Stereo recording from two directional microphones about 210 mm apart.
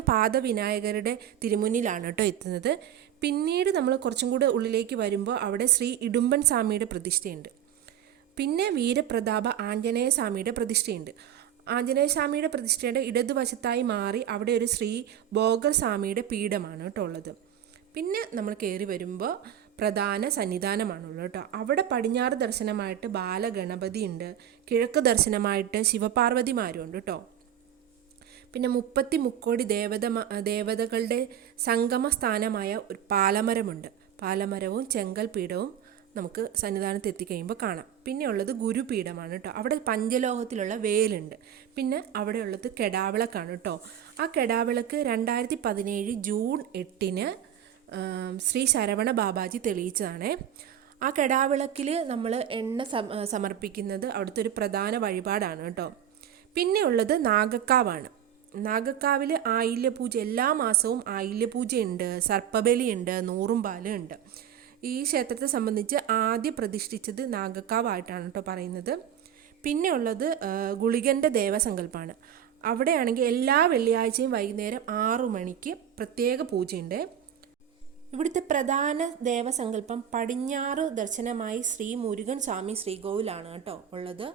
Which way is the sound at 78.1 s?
35° right (ahead or behind).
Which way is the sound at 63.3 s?
50° right (ahead or behind).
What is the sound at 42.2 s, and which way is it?
A woman's voice, 45° right (ahead or behind).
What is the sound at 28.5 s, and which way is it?
Speech, 50° right (ahead or behind).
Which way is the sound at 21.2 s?
50° right (ahead or behind).